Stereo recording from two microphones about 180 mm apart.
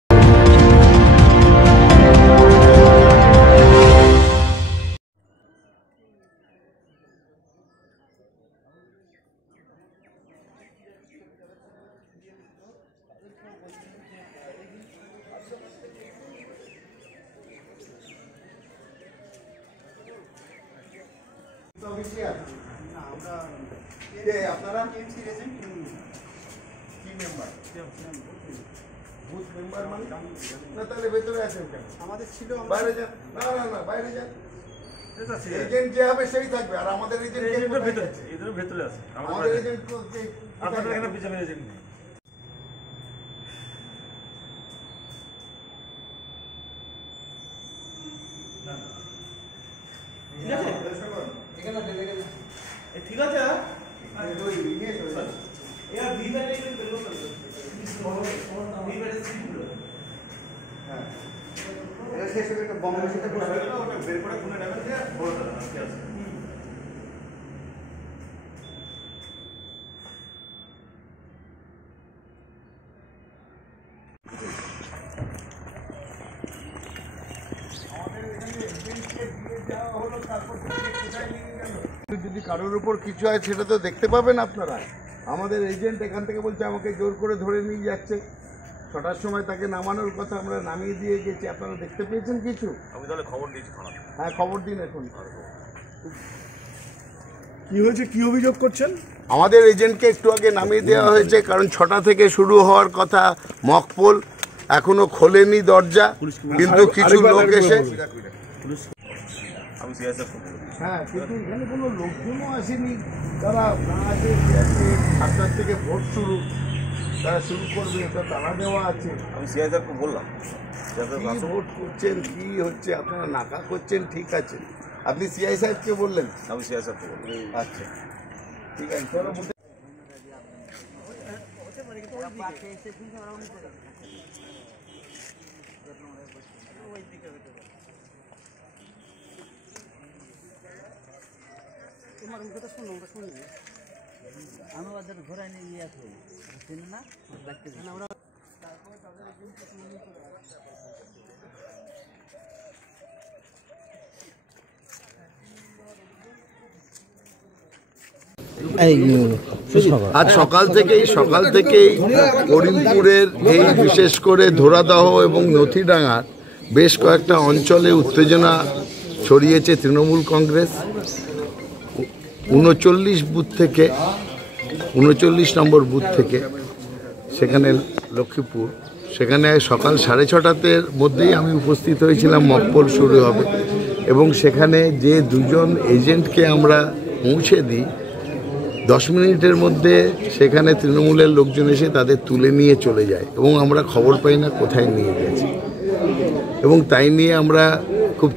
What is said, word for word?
official না আমরা কে আপনারা TMC রেজেন্ট team member booth member মানে না তাহলে ভেতরে আছেন কেন আমাদের ছিল বাইরে যান না না না বাইরে যান এজেন্ট যে হবে সেই থাকবে আর আমাদের এজেন্ট এর ভিতরে আছে এদের ভিতরে আছে আমাদের এজেন্ট কো আপনাদের এখানে বিজেপি এজেন্ট নেই না ঠিক আছে এখানে দেখে দেখে এ ঠিক আছে আর ওই নিয়ে চলে यार ভি ব্যাটারি একটু বের করতে ভি ব্যাটারি সিগুলো হ্যাঁ এটা শেষ হয়ে একটা বম মেশিনটা বসে গেল ওটা বের করে খুলে নেবেন যে বড় দাঁড়া কি আছে যদি কারোর উপর কিছু হয় সেটা তো দেখতে পাবেন আপনারা আমাদের এজেন্ট এখান থেকে বলছে আমাকে জোর করে ধরে নিয়ে যাচ্ছে ছটার সময় তাকে নামানোর কথা আমরা নামিয়ে দিয়ে গেছি আপনারা দেখতে পেয়েছেন কিছু আমি তাহলে খবর দিয়েছি হ্যাঁ খবর দিন এখন কি হয়েছে কি অভিযোগ করছেন আমাদের এজেন্টকে একটু আগে নামিয়ে দেওয়া হয়েছে কারণ ছটা থেকে শুরু হওয়ার কথা মকপোল এখনো খোলেনি দরজা কিন্তু কিছু লোক এসে আমি সিএসএফ হ্যাঁ কিন্তু এখানে কোনো লোকজনও আসেনি তারা না আছে সাতটার থেকে ভোট শুরু তারা শুরু করবে এটা তারা দেওয়া আছে আমি সিএসএফকে বললাম ভোট করছেন কি হচ্ছে আপনারা নাকা করছেন ঠিক আছে আপনি সিআই সাহেবকে বললেন আমি সিএসএফকে বললাম আচ্ছা ঠিক আছে চলো তোমার কথা শুনো আমরা শুনি আমি ওদের ঘোরাই নিয়ে ইয়ে আছে চিনি না দেখতে আমরা তারপর তাদের এজেন্টকে শুনি করে আজ সকাল থেকেই সকাল থেকেই করিমপুরের এই বিশেষ করে ধোরাদাহ এবং নথিডাঙ্গার বেশ কয়েকটা অঞ্চলে উত্তেজনা ছড়িয়েছে তৃণমূল কংগ্রেস উনচল্লিশ বুথ থেকে উনচল্লিশ নম্বর বুথ থেকে সেখানে লক্ষ্মীপুর সেখানে সকাল সাড়ে ছটাতের মধ্যেই আমি উপস্থিত হয়েছিলাম মকপল শুরু হবে এবং সেখানে যে দুজন এজেন্টকে আমরা পৌঁছে দিই দশ মিনিটের মধ্যে সেখানে তৃণমূলের লোকজন এসে তাদের তুলে নিয়ে চলে যায় এবং আমরা খবর পাই না কোথায় নিয়ে গেছে এবং তাই নিয়ে আমরা খুব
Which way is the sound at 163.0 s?
10° left (ahead or behind).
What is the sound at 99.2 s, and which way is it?
Speech, 10° left (ahead or behind).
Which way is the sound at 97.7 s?
60° left (ahead or behind).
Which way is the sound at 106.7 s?
Centre (ahead or behind).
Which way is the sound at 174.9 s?
5° left (ahead or behind).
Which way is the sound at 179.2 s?
5° left (ahead or behind).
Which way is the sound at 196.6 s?
15° left (ahead or behind).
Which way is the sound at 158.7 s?
35° right (ahead or behind).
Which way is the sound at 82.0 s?
Centre (ahead or behind).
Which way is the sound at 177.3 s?
10° left (ahead or behind).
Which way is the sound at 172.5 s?
5° left (ahead or behind).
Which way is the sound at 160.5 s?
10° left (ahead or behind).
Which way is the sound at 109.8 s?
5° right (ahead or behind).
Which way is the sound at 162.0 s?
60° left (ahead or behind).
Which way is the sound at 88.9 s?
5° right (ahead or behind).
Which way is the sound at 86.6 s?
Centre (ahead or behind).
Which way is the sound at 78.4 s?
75° right (ahead or behind).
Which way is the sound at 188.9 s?
5° left (ahead or behind).